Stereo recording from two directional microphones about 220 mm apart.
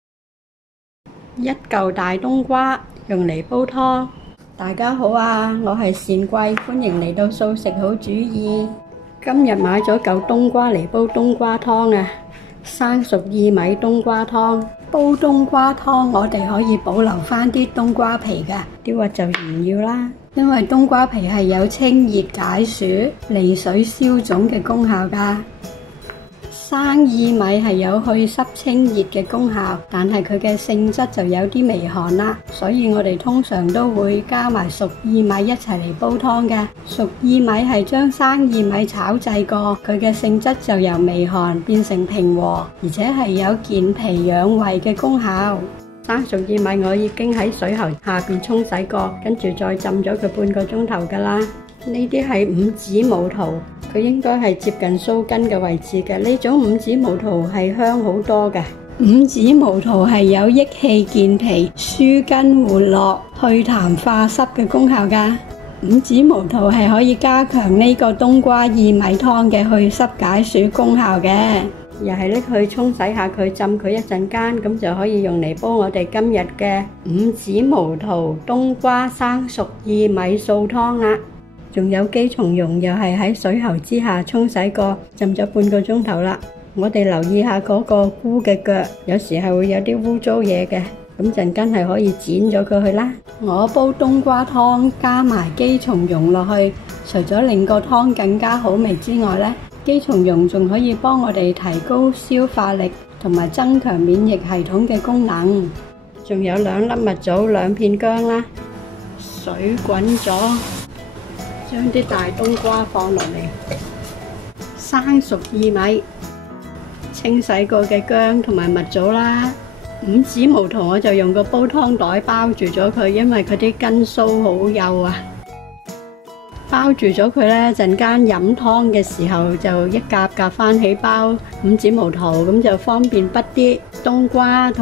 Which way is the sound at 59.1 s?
25° left (ahead or behind).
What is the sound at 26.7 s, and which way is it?
Speech, 20° left (ahead or behind).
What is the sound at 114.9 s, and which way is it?
A woman's voice, 50° left (ahead or behind).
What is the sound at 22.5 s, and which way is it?
Speech, 15° left (ahead or behind).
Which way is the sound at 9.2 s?
10° left (ahead or behind).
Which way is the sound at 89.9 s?
10° left (ahead or behind).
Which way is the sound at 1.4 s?
Centre (ahead or behind).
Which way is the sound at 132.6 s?
45° left (ahead or behind).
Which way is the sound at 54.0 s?
15° left (ahead or behind).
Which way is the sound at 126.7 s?
45° left (ahead or behind).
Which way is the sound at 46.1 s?
5° left (ahead or behind).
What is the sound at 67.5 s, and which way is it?
A woman's voice, 25° left (ahead or behind).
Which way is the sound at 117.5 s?
45° left (ahead or behind).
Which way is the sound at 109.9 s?
30° left (ahead or behind).